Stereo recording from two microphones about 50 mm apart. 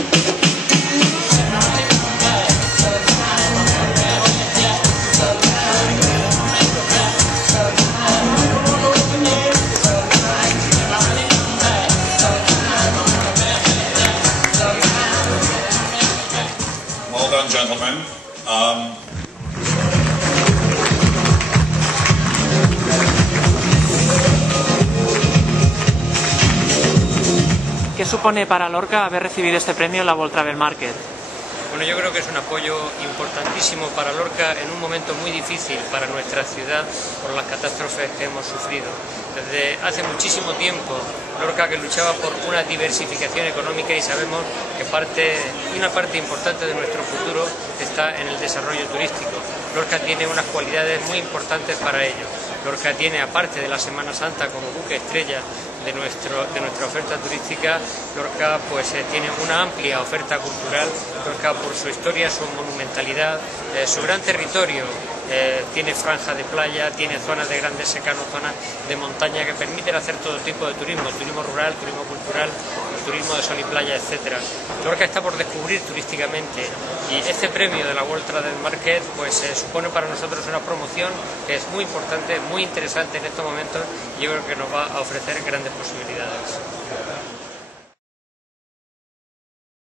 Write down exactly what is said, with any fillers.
Well done, gentlemen. Um, ¿Qué supone para Lorca haber recibido este premio en la World Travel Market? Bueno, yo creo que es un apoyo importantísimo para Lorca en un momento muy difícil para nuestra ciudad por las catástrofes que hemos sufrido. Desde hace muchísimo tiempo Lorca que luchaba por una diversificación económica y sabemos que parte, una parte importante de nuestro futuro está en el desarrollo turístico. Lorca tiene unas cualidades muy importantes para ello. Lorca tiene, aparte de la Semana Santa como buque estrella de, nuestro, de nuestra oferta turística, Lorca pues, eh, tiene una amplia oferta cultural. Lorca, por su historia, su monumentalidad, eh, su gran territorio, eh, tiene franja de playa, tiene zonas de grandes secanos, zonas de montaña que permiten hacer todo tipo de turismo, turismo rural, turismo cultural, turismo de sol y playa, etcétera. Lorca está por descubrir turísticamente y este premio de la World Travel Market pues eh, supone para nosotros una promoción que es muy importante, muy interesante en estos momentos y yo creo que nos va a ofrecer grandes posibilidades.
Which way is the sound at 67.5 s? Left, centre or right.
Centre.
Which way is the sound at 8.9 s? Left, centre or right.
Centre.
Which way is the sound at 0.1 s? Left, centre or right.
Centre.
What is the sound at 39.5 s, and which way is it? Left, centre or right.
Speech, centre.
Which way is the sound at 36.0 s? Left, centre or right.
Centre.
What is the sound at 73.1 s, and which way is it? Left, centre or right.
Speech, right.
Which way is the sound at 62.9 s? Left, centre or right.
Centre.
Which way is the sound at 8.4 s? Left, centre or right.
Right.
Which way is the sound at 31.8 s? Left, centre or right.
Centre.